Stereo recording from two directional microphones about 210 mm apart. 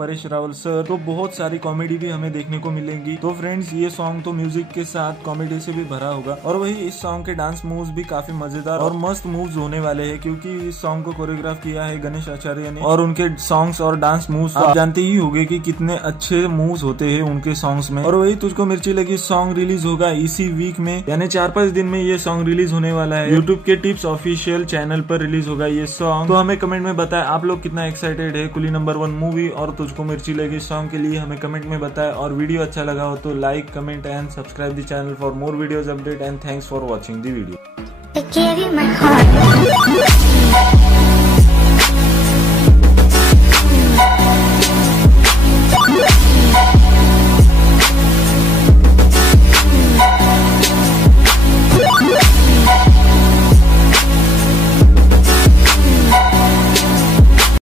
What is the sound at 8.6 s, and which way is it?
Speech, 25° right (ahead or behind).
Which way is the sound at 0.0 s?
25° right (ahead or behind).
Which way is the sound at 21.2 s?
10° right (ahead or behind).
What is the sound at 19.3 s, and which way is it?
Speech, 25° right (ahead or behind).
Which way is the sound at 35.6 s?
15° right (ahead or behind).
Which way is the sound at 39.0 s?
Centre (ahead or behind).